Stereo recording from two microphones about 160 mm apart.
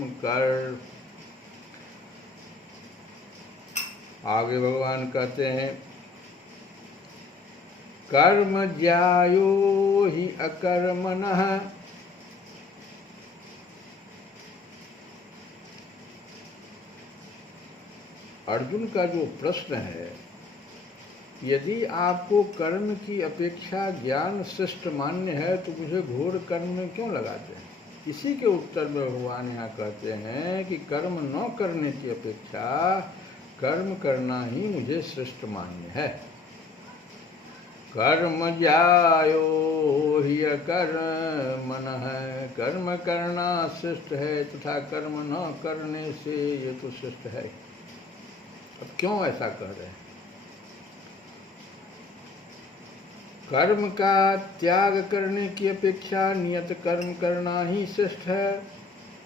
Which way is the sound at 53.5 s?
25° left (ahead or behind).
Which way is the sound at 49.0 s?
25° left (ahead or behind).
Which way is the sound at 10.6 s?
25° left (ahead or behind).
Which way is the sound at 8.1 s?
25° left (ahead or behind).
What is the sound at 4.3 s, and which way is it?
Speech, 25° left (ahead or behind).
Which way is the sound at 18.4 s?
30° left (ahead or behind).